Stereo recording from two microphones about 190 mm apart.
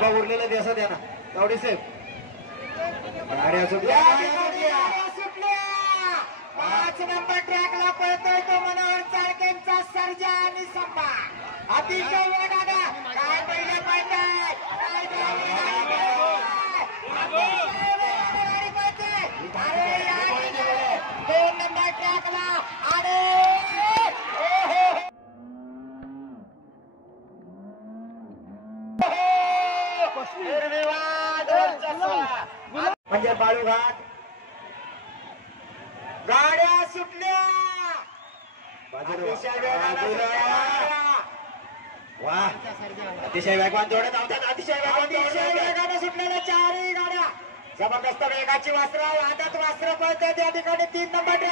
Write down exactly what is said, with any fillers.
उरलेला द्यासा द्या ना तावडे साहेब गाड्या सुटल्या सुटल्या पाच नंबर ट्रॅकला पळतोय तो मनोहर चाळकेंचा सर्जा आणि संभा अतिशय दादा काय पहिले पाहताय काय दोन नंबर ट्रॅकला अरे म्हणजे बाळूघाट गाड्या सुटल्या वा अतिशय वेगवान जोडत आवतात अतिशय अतिशय वेगाने सुटलेल्या चारही गाड्या जबरदस्त वेगाची वासरं आदात वासरं पळतात या ठिकाणी तीन नंबर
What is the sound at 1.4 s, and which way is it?
A man's voice, 65° right (ahead or behind).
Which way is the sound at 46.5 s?
65° right (ahead or behind).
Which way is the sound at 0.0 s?
60° right (ahead or behind).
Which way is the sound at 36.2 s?
65° right (ahead or behind).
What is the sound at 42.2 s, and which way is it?
Speech, 65° right (ahead or behind).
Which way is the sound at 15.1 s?
60° right (ahead or behind).